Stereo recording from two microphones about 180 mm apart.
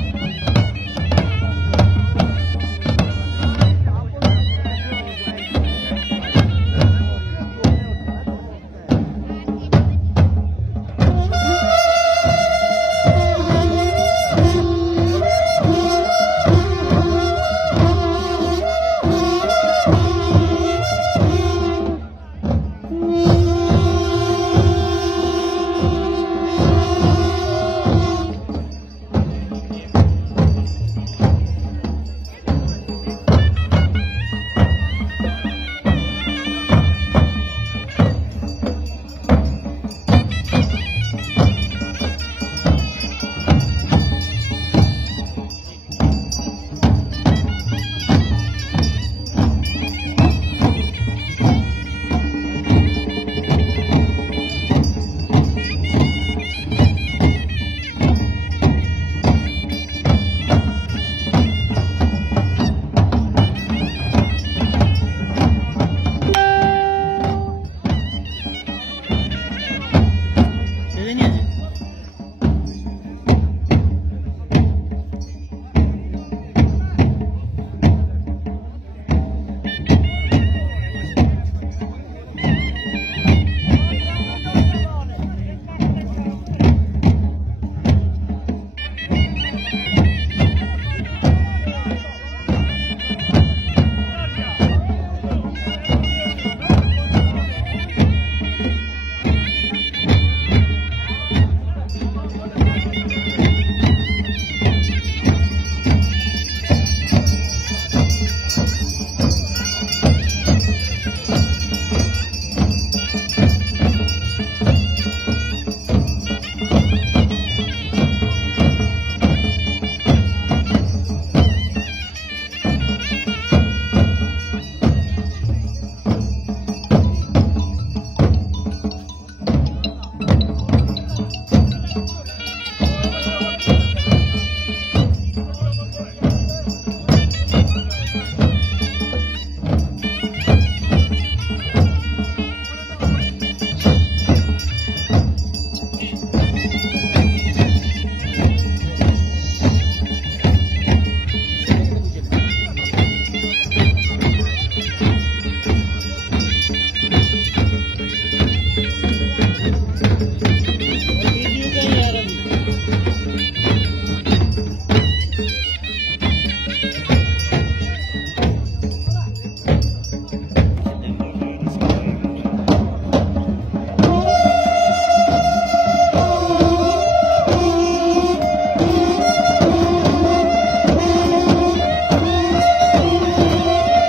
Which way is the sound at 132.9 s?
Centre (ahead or behind).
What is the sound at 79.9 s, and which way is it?
Music, 65° left (ahead or behind).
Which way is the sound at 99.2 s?
85° left.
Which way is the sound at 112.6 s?
10° left (ahead or behind).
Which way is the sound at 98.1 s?
70° left (ahead or behind).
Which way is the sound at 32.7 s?
10° left (ahead or behind).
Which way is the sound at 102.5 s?
85° left.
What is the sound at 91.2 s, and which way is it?
Music, 25° left (ahead or behind).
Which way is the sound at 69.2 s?
15° left (ahead or behind).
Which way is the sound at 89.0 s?
50° left (ahead or behind).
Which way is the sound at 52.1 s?
55° left (ahead or behind).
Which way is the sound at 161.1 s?
90° left.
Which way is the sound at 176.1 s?
35° right (ahead or behind).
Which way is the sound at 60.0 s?
10° left (ahead or behind).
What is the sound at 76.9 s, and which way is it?
Music, 40° left (ahead or behind).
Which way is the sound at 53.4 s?
45° left (ahead or behind).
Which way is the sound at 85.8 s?
40° left (ahead or behind).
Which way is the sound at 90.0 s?
60° left (ahead or behind).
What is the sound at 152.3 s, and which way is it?
Bagpipes, 85° left.